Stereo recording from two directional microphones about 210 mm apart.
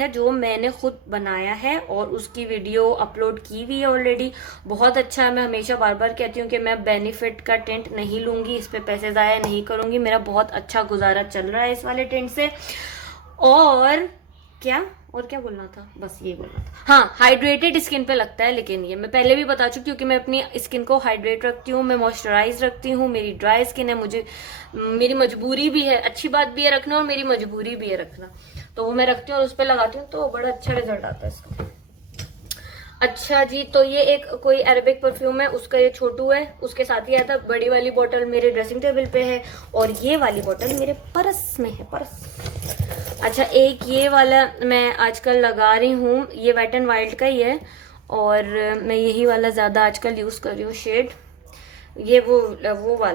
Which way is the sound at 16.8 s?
50° right (ahead or behind).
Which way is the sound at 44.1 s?
55° right (ahead or behind).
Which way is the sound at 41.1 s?
55° right (ahead or behind).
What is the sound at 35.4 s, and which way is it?
A woman's voice, 55° right (ahead or behind).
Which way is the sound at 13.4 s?
45° right (ahead or behind).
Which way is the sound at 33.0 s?
55° right (ahead or behind).